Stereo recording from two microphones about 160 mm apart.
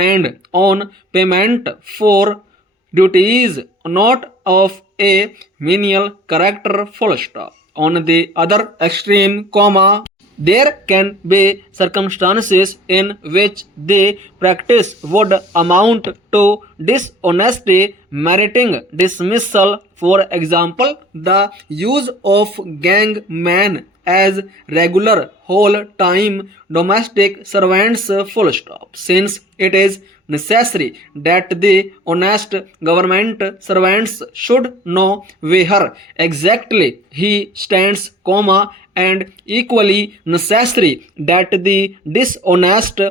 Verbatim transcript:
and on payment for duties not of a menial character, full stop. On the other extreme, comma, there can be circumstances in which the practice would amount to dishonesty meriting dismissal. For example, the use of gangmen as regular whole-time domestic servants, full stop, since it is necessary that the honest government servants should know where exactly he stands, comma, and equally necessary that the dishonest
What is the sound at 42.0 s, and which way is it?
Speech, 50° right (ahead or behind).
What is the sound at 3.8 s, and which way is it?
Speech, 60° right (ahead or behind).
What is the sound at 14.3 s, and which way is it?
Speech, 45° right (ahead or behind).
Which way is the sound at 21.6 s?
90° right.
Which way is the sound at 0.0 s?
70° right (ahead or behind).